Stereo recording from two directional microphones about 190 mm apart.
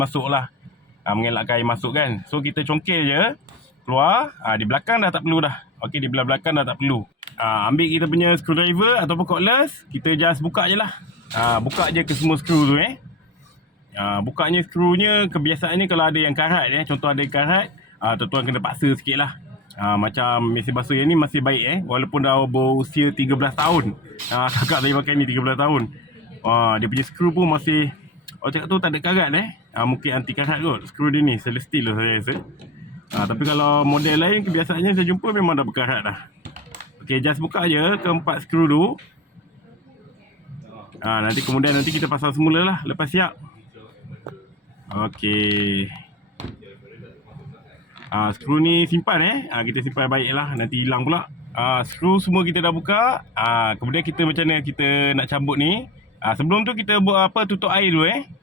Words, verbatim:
masuklah. Ha, mengelakkan air masuk kan. So kita congkel je, keluar. Ha, di belakang dah tak perlu dah. Okey, di belah belakang dah tak perlu. Ha, ambil kita punya screwdriver ataupun cordless, kita just buka je lah. Ha, buka je ke semua skru tu eh. Ha, bukanya skrunya kebiasaannya kalau ada yang karat eh. Contoh ada karat, ha, tuan-tuan kena paksa sikit lah. Ha, macam mesin basuh yang ni masih baik eh. Walaupun dah berusia tiga belas tahun. Ha, kakak saya pakai ni tiga belas tahun. Ha, dia punya skru pun masih, orang cakap tu tak ada karat eh. Ha, mungkin anti karat kot. Skru dia ni Celestil lah saya rasa. Ha, tapi kalau model lain kebiasaannya saya jumpa memang dah berkarat dah. Ok, just buka je keempat skru tu. Ha, nanti kemudian nanti kita pasang semula lah lepas siap. Okey. Ah, skru ni simpan eh. Ah, kita simpan baiklah, nanti hilang pula. Ah, skru semua kita dah buka. Ah, kemudian kita macam mana kita nak cabut ni? Ah, sebelum tu kita buat apa, tutup air dulu eh.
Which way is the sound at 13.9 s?
20° left (ahead or behind).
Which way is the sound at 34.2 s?
15° left (ahead or behind).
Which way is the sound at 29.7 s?
20° left (ahead or behind).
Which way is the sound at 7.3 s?
25° left (ahead or behind).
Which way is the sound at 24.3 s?
20° left (ahead or behind).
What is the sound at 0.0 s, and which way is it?
Speech, 10° left (ahead or behind).